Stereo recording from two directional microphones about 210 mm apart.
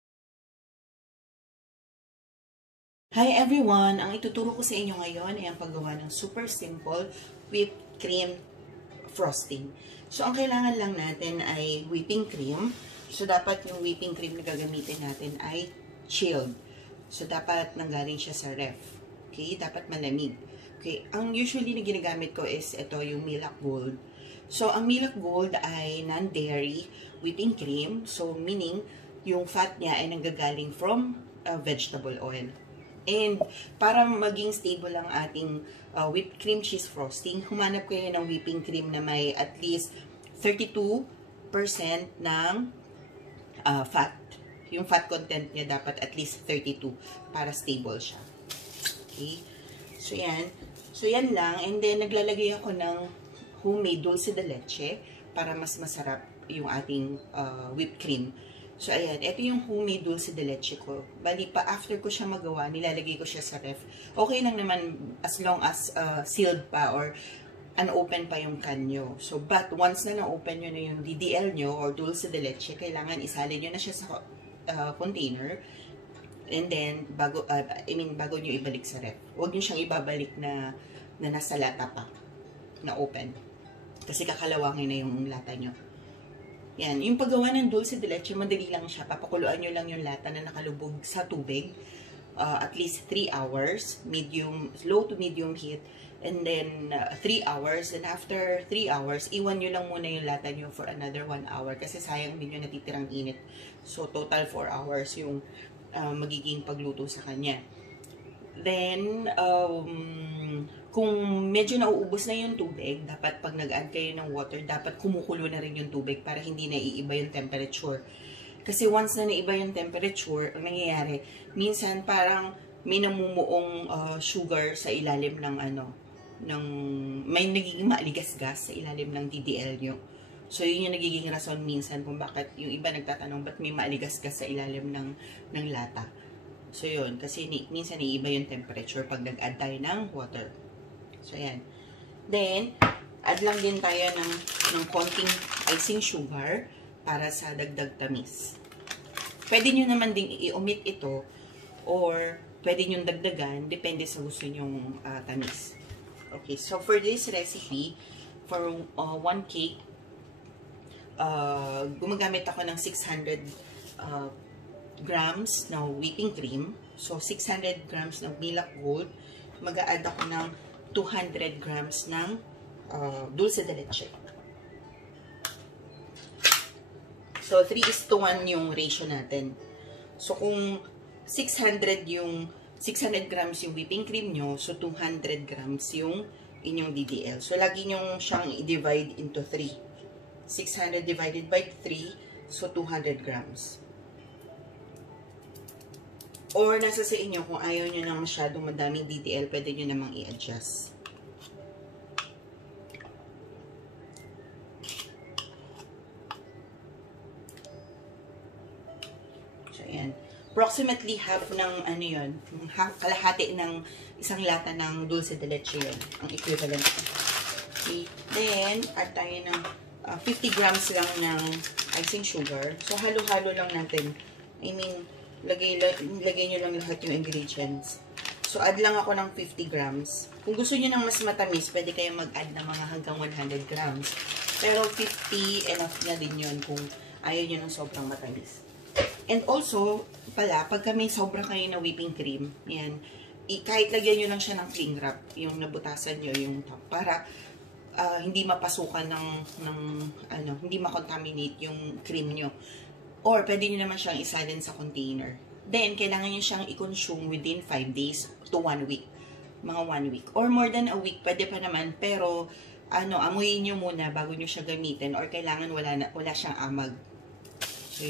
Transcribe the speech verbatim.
Hi everyone! Ang ituturo ko sa inyo ngayon ay ang paggawa ng super simple whipped cream frosting. So, ang kailangan lang natin ay whipping cream. So, dapat yung whipping cream na gagamitin natin ay chilled. So, dapat nanggaling siya sa ref. Okay? Dapat malamig. Okay? Ang usually na ginagamit ko is ito, yung Milac Gold. So, ang Milac Gold ay non-dairy whipping cream. So, meaning, yung fat niya ay nanggagaling from uh, vegetable oil. And para maging stable ang ating uh, whipped cream cheese frosting, humanap kayo ng whipping cream na may at least thirty-two percent ng uh, fat. Yung fat content niya dapat at least thirty-two para stable siya. Okay? So, yan. So, yan lang. And then, naglalagay ako ng homemade dulce de leche para mas masarap yung ating uh, whipped cream. So, ayan. Ito yung homemade dulce de leche ko. Bali pa, after ko siya magawa, nilalagay ko siya sa ref. Okay lang naman as long as uh, sealed pa or unopen pa yung can nyo. So, but once na na-open nyo na yung D D L nyo or dulce de leche, kailangan isalin nyo na siya sa uh, container. And then, bago, uh, I mean, bago nyo ibalik sa ref. Huwag nyo siyang ibabalik na, na nasa lata pa. Na open. Kasi kakalawangin na yung lata nyo. Yan, yung paggawa ng dulce de leche, madali lang siya. Papakuluan nyo lang yung lata na nakalubog sa tubig. Uh, at least three hours. Medium, low to medium heat. And then, uh, three hours. And after three hours, iwan nyo lang muna yung lata nyo for another one hour. Kasi sayang din yung natitirang init. So, total four hours yung uh, magiging pagluto sa kanya. Then, um, kung medyo nauubos na yung tubig, dapat pag nag-add kayo ng water, dapat kumukulo na rin yung tubig para hindi naiiba yung temperature. Kasi once na naiba yung temperature, ang nangyayari, minsan parang may namumuong uh, sugar sa ilalim ng ano, ng, may nagiging maaligas-gas sa ilalim ng D D L nyo. So, yun yung nagiging rason minsan kung bakit yung iba nagtatanong, ba't may maaligas-gas sa ilalim ng, ng lata. So, yun. Kasi ni, minsan naiiba yung temperature pag nag-add tayo ng water. So, ayan. Then, add lang din tayo ng, ng konting icing sugar para sa dagdag tamis. Pwede nyo naman din i-omit ito or pwede nyo dagdagan, depende sa gusto nyong uh, tamis. Okay, so for this recipe, for uh, one cake, uh, gumagamit ako ng six hundred uh, grams na whipping cream. So, six hundred grams ng Milac Gold. Mag-a-add ako ng two hundred grams ng uh, dulce de leche. So, three is to one yung ratio natin. So, kung six hundred yung six hundred grams yung whipping cream nyo, so two hundred grams yung inyong D D L. So, lagi nyo siyang i-divide into three. six hundred divided by three, so two hundred grams. Or, nasa sa inyo, kung ayaw nyo na masyadong madaming D D L, pwede nyo namang i-adjust. So, ayan. Approximately half ng, ano yun, half, kalahati ng isang lata ng dulce de leche yun. Ang equivalent. Okay. Then, add tayo ng uh, fifty grams lang ng icing sugar. So, halo-halo lang natin. I mean, Lagay, lagay nyo lang lahat yung ingredients. So, add lang ako ng fifty grams. Kung gusto nyo ng mas matamis, pwede kayo mag-add ng mga hanggang one hundred grams. Pero fifty, enough na din yun kung ayaw nyo ng sobrang matamis. And also, pala, pagka may sobra kayo na whipping cream, yan, kahit lagyan nyo lang siya ng cling wrap, yung nabutasan nyo, yung top, para uh, hindi mapasukan ng, ng ano, hindi makontaminate yung cream nyo. Or, pwede nyo naman siyang isalin sa container. Then, kailangan nyo siyang i-consume within five days to one week. Mga one week. Or more than a week, pwede pa naman. Pero, ano, amuyin nyo muna bago nyo siya gamitin. Or, kailangan wala, na, wala siyang amag.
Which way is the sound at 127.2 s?
30° right (ahead or behind).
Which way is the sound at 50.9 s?
25° right (ahead or behind).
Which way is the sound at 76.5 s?
30° right (ahead or behind).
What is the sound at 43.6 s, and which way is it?
Speech, 30° right (ahead or behind).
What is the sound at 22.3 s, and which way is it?
Speech, 30° right (ahead or behind).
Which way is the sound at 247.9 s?
30° right (ahead or behind).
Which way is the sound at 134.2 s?
30° right (ahead or behind).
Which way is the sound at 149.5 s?
30° right (ahead or behind).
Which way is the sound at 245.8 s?
30° right (ahead or behind).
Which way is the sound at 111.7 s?
30° right (ahead or behind).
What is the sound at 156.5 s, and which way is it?
Speech, 20° right (ahead or behind).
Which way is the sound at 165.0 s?
30° right (ahead or behind).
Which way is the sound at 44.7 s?
30° right (ahead or behind).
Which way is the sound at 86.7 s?
30° right (ahead or behind).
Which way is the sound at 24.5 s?
30° right (ahead or behind).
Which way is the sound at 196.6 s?
25° right (ahead or behind).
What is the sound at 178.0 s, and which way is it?
Speech, 25° right (ahead or behind).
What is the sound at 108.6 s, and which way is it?
A man's voice, 30° right (ahead or behind).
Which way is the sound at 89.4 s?
30° right (ahead or behind).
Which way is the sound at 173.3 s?
25° right (ahead or behind).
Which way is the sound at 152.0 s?
30° right (ahead or behind).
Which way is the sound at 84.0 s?
30° right (ahead or behind).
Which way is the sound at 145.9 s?
30° right (ahead or behind).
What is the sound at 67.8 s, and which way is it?
A man's voice, 30° right (ahead or behind).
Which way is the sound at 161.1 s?
30° right (ahead or behind).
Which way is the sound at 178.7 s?
25° right (ahead or behind).